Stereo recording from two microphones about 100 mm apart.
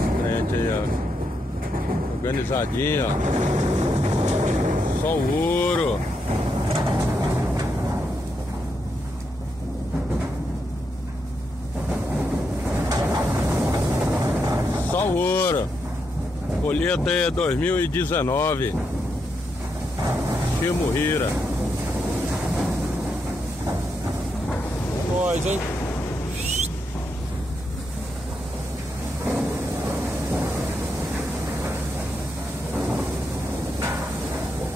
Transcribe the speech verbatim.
Frente aí, ó. Organizadinho, ó. Só o ouro. Só o ouro. Colheita é dois mil e dezenove. Chimurira. Pois, hein?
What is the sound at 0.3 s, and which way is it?
Vehicle, 30° left (ahead or behind).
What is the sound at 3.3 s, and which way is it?
Vehicle, 90° right.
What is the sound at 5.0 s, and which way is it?
Speech, 20° left (ahead or behind).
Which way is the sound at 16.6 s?
15° left (ahead or behind).